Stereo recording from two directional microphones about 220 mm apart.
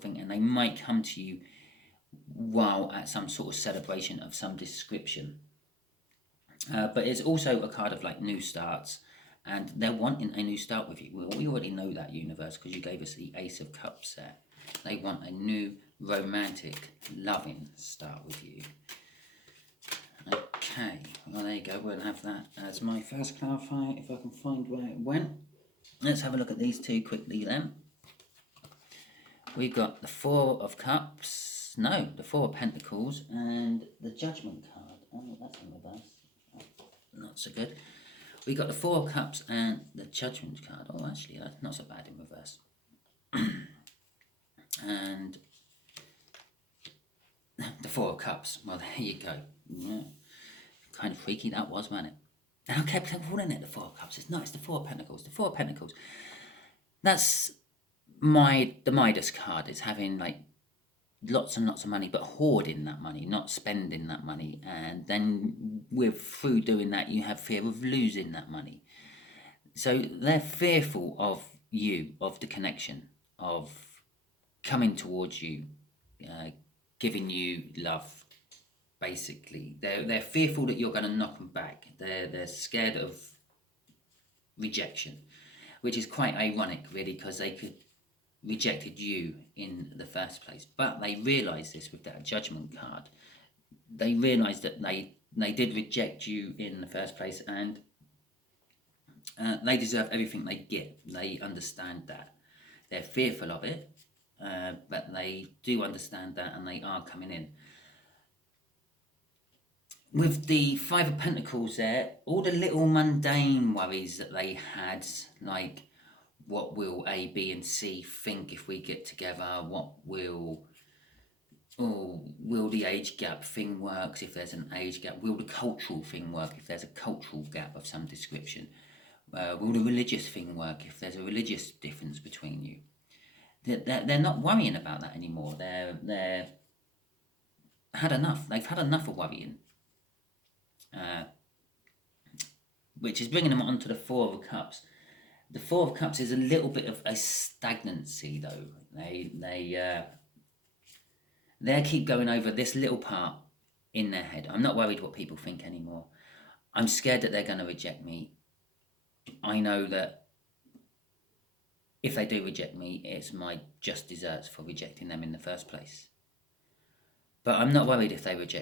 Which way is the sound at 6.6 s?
50° left (ahead or behind).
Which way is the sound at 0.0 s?
55° left (ahead or behind).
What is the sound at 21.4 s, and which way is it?
Speech, 50° left (ahead or behind).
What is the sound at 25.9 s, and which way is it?
Speech, 55° left (ahead or behind).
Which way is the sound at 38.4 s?
50° left (ahead or behind).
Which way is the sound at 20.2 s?
50° left (ahead or behind).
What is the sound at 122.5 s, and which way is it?
Speech, 50° left (ahead or behind).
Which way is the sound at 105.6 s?
50° left (ahead or behind).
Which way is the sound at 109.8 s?
50° left (ahead or behind).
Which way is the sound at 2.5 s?
50° left (ahead or behind).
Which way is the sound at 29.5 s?
55° left (ahead or behind).